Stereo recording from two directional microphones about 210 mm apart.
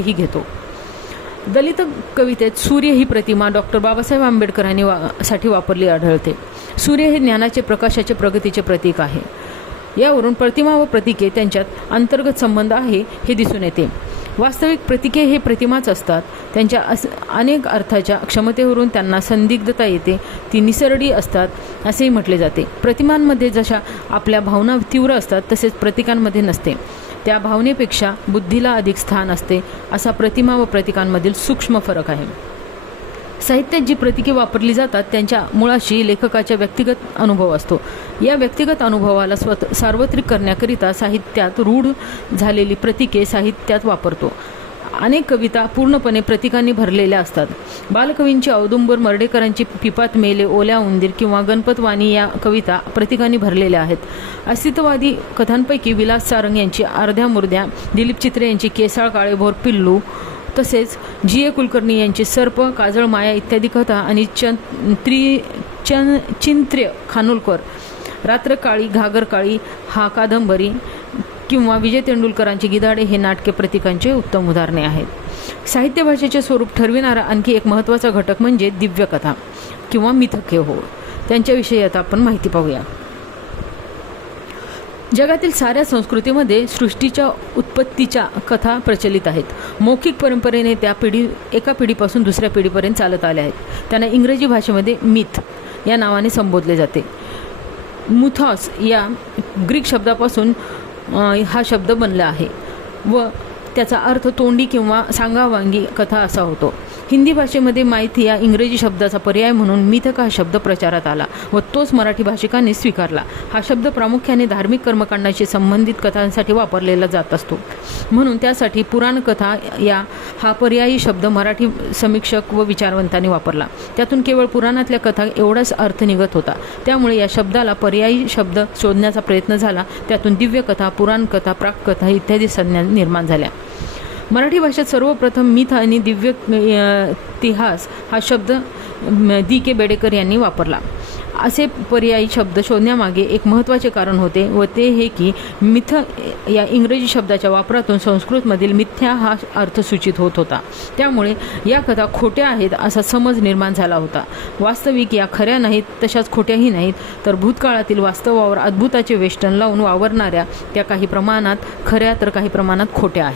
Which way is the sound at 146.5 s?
50° left (ahead or behind).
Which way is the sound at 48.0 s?
50° left (ahead or behind).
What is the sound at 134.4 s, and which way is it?
A woman's voice, 45° left (ahead or behind).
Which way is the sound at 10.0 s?
40° left (ahead or behind).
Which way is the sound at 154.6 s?
50° left (ahead or behind).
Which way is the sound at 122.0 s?
55° left (ahead or behind).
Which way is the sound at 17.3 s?
45° left (ahead or behind).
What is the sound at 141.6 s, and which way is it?
Speech, 45° left (ahead or behind).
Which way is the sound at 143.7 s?
45° left (ahead or behind).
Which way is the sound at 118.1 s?
50° left (ahead or behind).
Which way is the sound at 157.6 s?
45° left (ahead or behind).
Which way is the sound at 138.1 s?
50° left (ahead or behind).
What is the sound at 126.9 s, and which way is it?
A woman's voice, 45° left (ahead or behind).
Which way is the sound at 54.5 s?
45° left (ahead or behind).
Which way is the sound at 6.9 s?
45° left (ahead or behind).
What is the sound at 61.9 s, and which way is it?
Speech, 50° left (ahead or behind).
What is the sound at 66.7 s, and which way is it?
Speech, 55° left (ahead or behind).